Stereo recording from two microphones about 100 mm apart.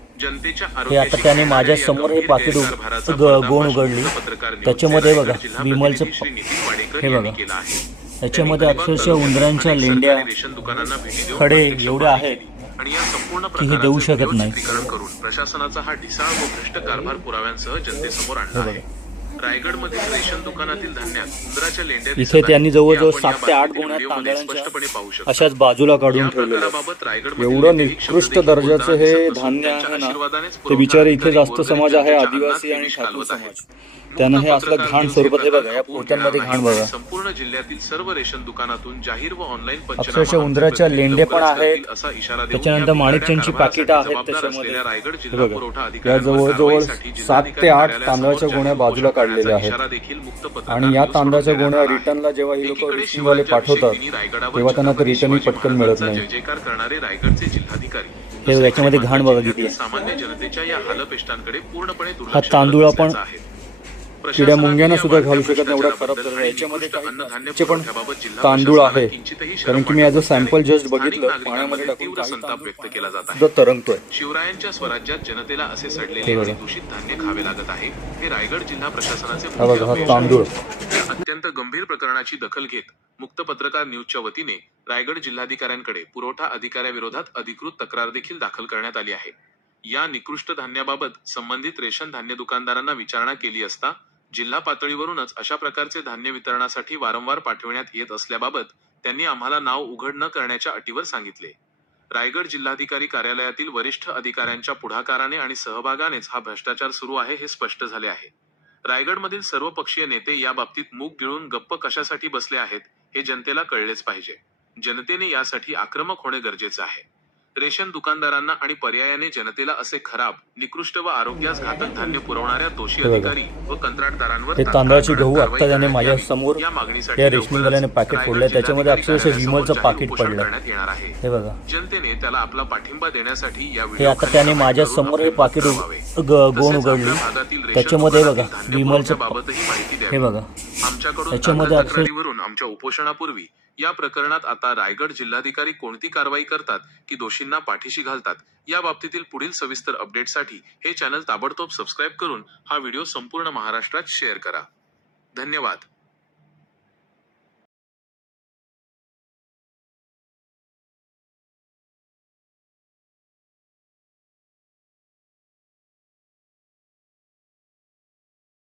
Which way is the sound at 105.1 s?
25° left (ahead or behind).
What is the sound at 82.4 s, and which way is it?
Speech, 25° left (ahead or behind).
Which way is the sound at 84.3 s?
25° left (ahead or behind).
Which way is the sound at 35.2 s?
65° right (ahead or behind).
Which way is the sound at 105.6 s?
20° left (ahead or behind).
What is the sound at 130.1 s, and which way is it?
Speech, 30° left (ahead or behind).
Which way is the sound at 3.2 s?
40° right (ahead or behind).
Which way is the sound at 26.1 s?
20° left (ahead or behind).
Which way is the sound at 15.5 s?
20° left (ahead or behind).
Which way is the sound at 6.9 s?
25° left (ahead or behind).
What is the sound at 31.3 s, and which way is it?
Speech, 60° right (ahead or behind).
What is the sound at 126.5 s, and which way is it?
Speech, 30° left (ahead or behind).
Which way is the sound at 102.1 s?
30° left (ahead or behind).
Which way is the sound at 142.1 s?
30° left (ahead or behind).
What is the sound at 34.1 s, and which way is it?
A man's voice, 90° right.